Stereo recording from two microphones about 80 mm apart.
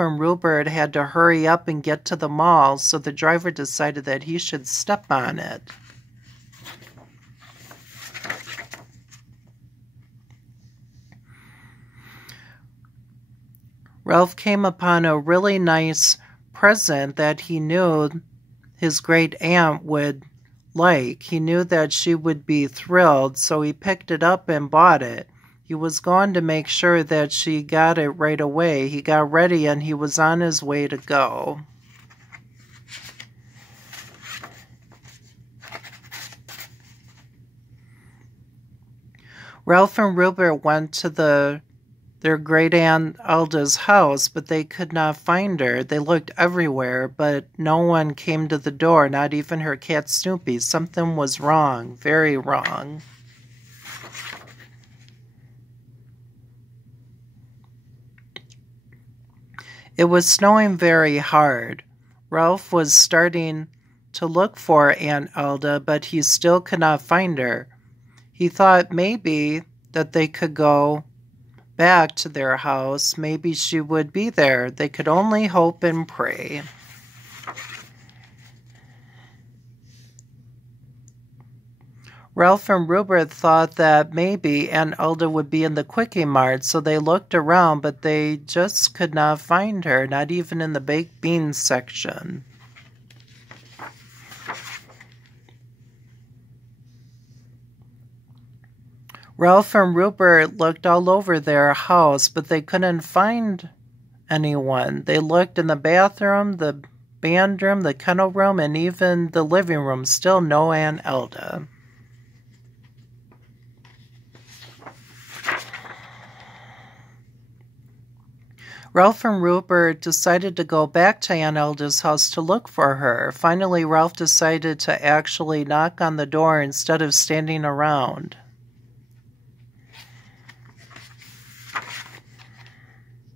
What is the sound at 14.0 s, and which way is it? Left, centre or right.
Speech, centre.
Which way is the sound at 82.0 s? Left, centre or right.
Centre.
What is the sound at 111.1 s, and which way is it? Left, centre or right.
Speech, centre.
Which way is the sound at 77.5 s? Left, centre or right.
Right.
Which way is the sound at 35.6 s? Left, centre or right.
Right.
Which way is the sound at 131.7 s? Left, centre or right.
Right.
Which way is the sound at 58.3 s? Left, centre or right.
Centre.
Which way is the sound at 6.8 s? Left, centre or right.
Centre.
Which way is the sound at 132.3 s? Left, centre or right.
Centre.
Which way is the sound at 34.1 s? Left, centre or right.
Right.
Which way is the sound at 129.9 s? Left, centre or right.
Centre.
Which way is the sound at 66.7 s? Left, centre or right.
Centre.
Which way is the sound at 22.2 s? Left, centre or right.
Centre.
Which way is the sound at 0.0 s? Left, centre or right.
Centre.